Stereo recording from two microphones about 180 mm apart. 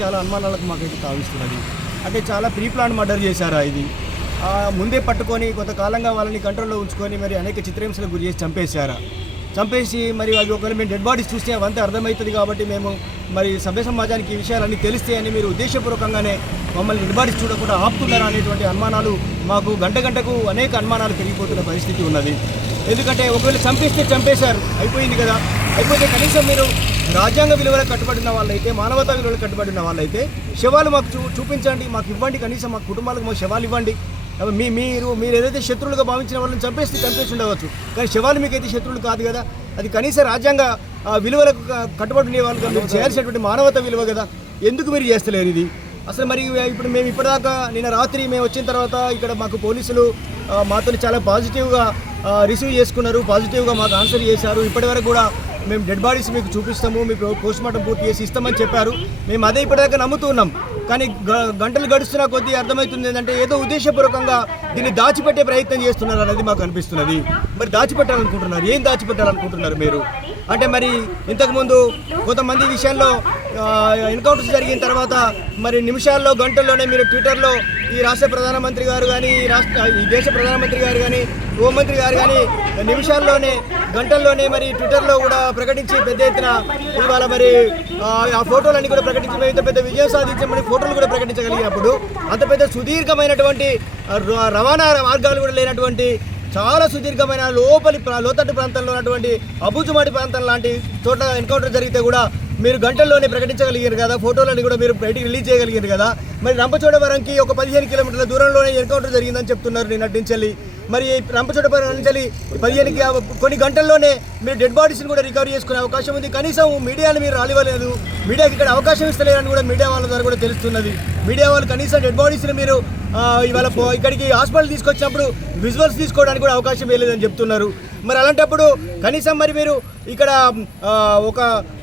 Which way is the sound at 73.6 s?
Centre (ahead or behind).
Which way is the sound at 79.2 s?
25° right (ahead or behind).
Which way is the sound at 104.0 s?
Centre (ahead or behind).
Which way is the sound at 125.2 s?
20° right (ahead or behind).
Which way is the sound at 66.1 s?
20° right (ahead or behind).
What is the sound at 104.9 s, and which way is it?
Speech, 20° right (ahead or behind).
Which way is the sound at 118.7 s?
5° left (ahead or behind).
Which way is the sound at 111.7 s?
15° right (ahead or behind).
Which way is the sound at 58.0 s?
25° right (ahead or behind).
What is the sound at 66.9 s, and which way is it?
Speech, 35° left (ahead or behind).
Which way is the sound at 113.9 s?
20° right (ahead or behind).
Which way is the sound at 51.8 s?
Centre (ahead or behind).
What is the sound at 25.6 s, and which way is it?
Speech, 15° right (ahead or behind).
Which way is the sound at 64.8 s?
25° right (ahead or behind).